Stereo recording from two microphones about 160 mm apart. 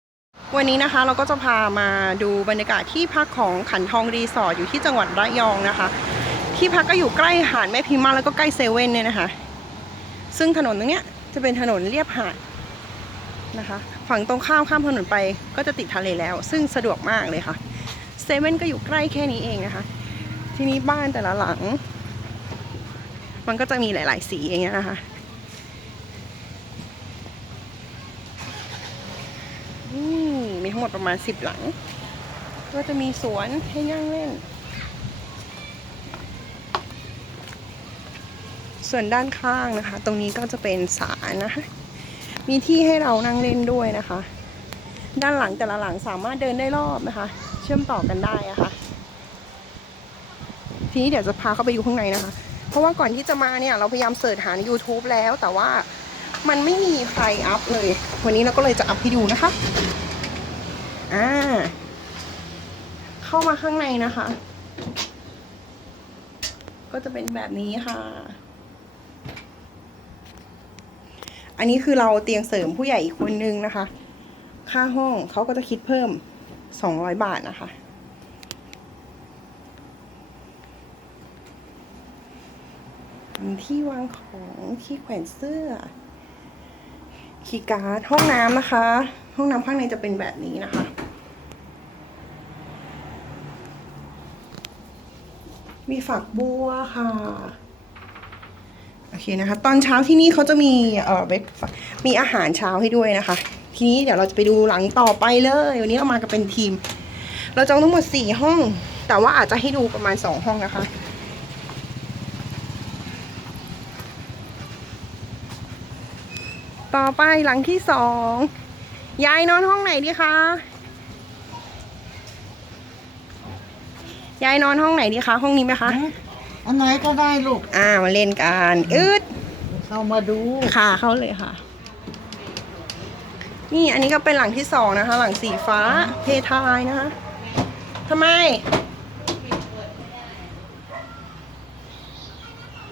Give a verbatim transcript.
วันนี้นะคะเราก็จะพามาดูบรรยากาศที่พักของขันทองรีสอร์ทอยู่ที่จังหวัดระยองนะคะที่พักก็อยู่ใกล้หาดแม่พิมพ์มากแล้วก็ใกล้เซเว่นเนี่ยนะคะซึ่งถนนตรงเนี้ยจะเป็นถนนเลียบหาดนะคะฝั่งตรงข้ามข้ามถนนไปก็จะติดทะเลแล้วซึ่งสะดวกมากเลยค่ะเซเว่นก็อยู่ใกล้แค่นี้เองนะคะทีนี้บ้านแต่ละหลังมันก็จะมีหลายๆสีอย่างเงี้ยนะคะมีทั้งหมดประมาณสิบหลังก็จะมีสวนให้นั่งเล่นส่วนด้านข้างนะคะตรงนี้ก็จะเป็นศาลนะคะมีที่ให้เรานั่งเล่นด้วยนะคะด้านหลังแต่ละหลังสามารถเดินได้รอบนะคะเชื่อมต่อกันได้นะคะทีนี้เดี๋ยวจะพาเข้าไปอยู่ข้างในนะคะเพราะว่าก่อนที่จะมาเนี่ยเราพยายามเสิร์ชหาใน ยูทูบ แล้วแต่ว่ามันไม่มีใครอัพเลยวันนี้เราก็เลยจะอัพให้ดูนะคะอ่าเข้ามาข้างในนะคะก็จะเป็นแบบนี้ค่ะอันนี้คือเราเตียงเสริมผู้ใหญ่อีกคนนึงนะคะค่าห้องเขาก็จะคิดเพิ่มสองร้อยบาทนะคะมีที่วางของที่แขวนเสื้อคีย์การ์ดห้องน้ำนะคะห้องน้ำข้างในจะเป็นแบบนี้นะคะมีฝักบัวค่ะโอเคนะคะตอนเช้าที่นี่เขาจะมีเอ่อมีอาหารเช้าให้ด้วยนะคะทีนี้เดี๋ยวเราจะไปดูหลังต่อไปเลยวันนี้เรามากันเป็นทีมเราจองทั้งหมดสี่ห้องแต่ว่าอาจจะให้ดูประมาณสองห้องนะคะต่อไปหลังที่สองยายนอนห้องไหนดีคะยายนอนห้องไหนดีคะห้องนี้ไหมคะอันไหนก็ได้ลูกอ่ามาเล่นกันอึดเข้ามาดูค่ะเข้าเลยค่ะนี่อันนี้ก็เป็นหลังที่สองนะคะหลังสีฟ้าเพทายนะคะทำไม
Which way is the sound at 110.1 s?
20° left (ahead or behind).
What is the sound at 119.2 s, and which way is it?
A woman's voice, 15° left (ahead or behind).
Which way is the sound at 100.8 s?
20° left (ahead or behind).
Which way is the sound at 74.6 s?
40° left (ahead or behind).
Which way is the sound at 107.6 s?
Centre (ahead or behind).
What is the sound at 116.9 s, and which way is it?
Speech, 10° left (ahead or behind).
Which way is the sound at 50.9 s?
10° left (ahead or behind).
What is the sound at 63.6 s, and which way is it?
Speech, centre (ahead or behind).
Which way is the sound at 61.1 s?
5° left (ahead or behind).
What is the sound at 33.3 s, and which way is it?
Speech, 5° right (ahead or behind).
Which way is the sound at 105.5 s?
Centre (ahead or behind).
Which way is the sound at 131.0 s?
35° left (ahead or behind).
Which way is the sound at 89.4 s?
10° right (ahead or behind).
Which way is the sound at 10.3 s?
5° right (ahead or behind).